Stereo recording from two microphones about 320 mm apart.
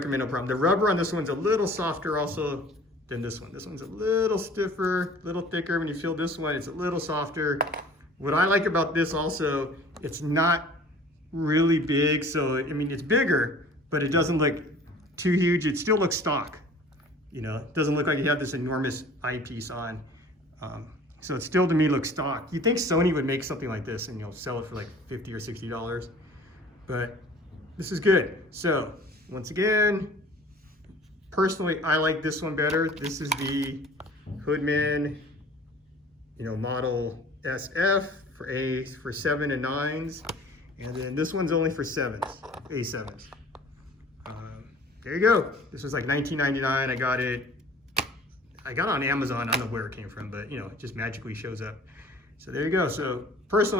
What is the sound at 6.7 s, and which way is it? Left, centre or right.
A man's voice, centre.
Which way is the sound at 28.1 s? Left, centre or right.
Centre.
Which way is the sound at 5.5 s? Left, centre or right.
Right.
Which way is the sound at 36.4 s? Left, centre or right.
Right.